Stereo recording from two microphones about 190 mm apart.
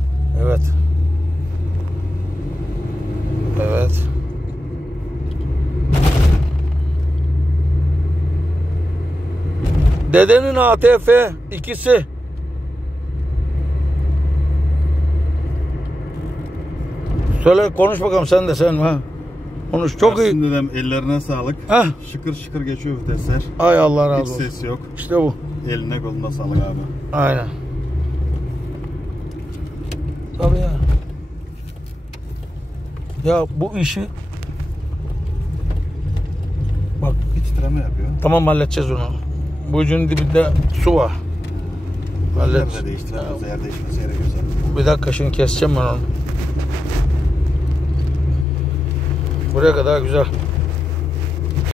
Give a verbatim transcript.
Evet. Evet. Dedenin A T F ikisi. Söyle, konuş bakalım sen de sen ha. Konuş, çok Ersin iyi. Dedem, ellerine sağlık. Heh. Şıkır şıkır geçiyor vitesler. Ay Allah razı olsun. Hiç ses yok. İşte bu. Eline koluna sağlık abi. Aynen. Tabii ya. Ya bu işi bak, bir titreme yapıyor. Tamam, halledeceğiz onu. Bu ucunun dibinde su var. Halledeceğiz. Değiştireceğiz. Yer değişmesi gerekiyorsa. Bir dakika, şimdi keseceğim ben onu. Buraya kadar güzel.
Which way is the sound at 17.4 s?
Centre (ahead or behind).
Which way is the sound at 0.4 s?
10° right (ahead or behind).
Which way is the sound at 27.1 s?
10° right (ahead or behind).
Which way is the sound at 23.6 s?
5° right (ahead or behind).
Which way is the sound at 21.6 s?
10° right (ahead or behind).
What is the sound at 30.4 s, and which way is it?
A man's voice, centre (ahead or behind).